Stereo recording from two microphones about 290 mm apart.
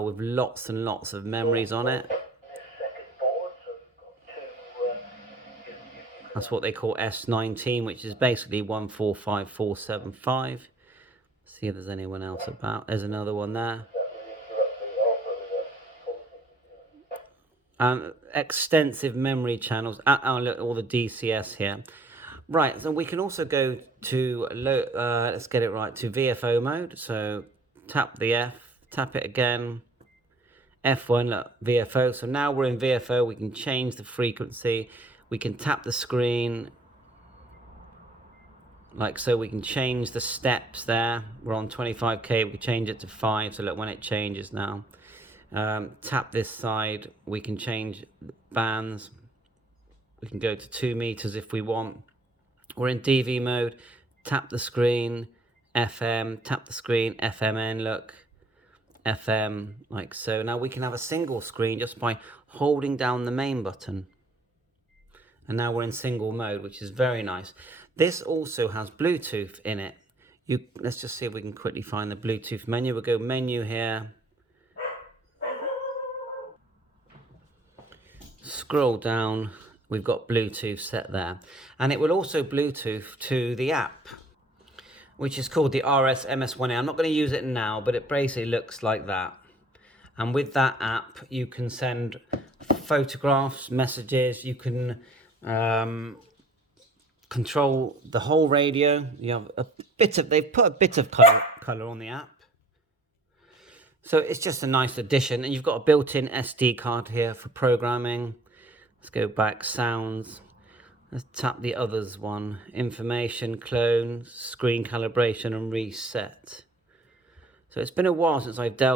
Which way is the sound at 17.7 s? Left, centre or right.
Centre.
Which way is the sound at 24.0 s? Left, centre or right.
Centre.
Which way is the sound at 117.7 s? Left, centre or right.
Centre.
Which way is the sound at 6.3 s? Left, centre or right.
Centre.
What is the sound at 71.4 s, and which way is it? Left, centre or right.
Speech, centre.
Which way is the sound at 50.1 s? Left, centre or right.
Centre.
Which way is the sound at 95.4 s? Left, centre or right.
Centre.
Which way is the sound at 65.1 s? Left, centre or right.
Centre.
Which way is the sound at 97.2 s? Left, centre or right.
Centre.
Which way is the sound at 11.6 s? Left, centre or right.
Centre.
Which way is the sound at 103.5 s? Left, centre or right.
Centre.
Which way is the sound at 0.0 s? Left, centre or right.
Centre.